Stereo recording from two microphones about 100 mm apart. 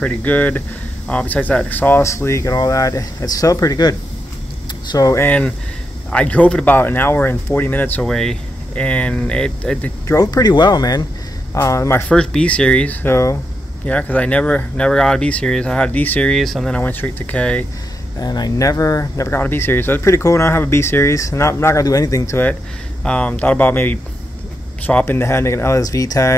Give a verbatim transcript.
pretty good. Uh, besides that exhaust leak and all that, it's still pretty good. So, and I drove it about an hour and forty minutes away, and it, it, it drove pretty well, man. Uh, my first B series, so yeah, because I never never got a B series. I had a D series, and then I went straight to K, and I never never got a B series. So it's pretty cool now I have a B series. I'm not, I'm not gonna do anything to it. Um, thought about maybe swapping the head, making an L S V tag.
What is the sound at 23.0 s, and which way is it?
Speech, 10° left (ahead or behind).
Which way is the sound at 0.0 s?
15° left (ahead or behind).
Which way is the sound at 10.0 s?
35° left (ahead or behind).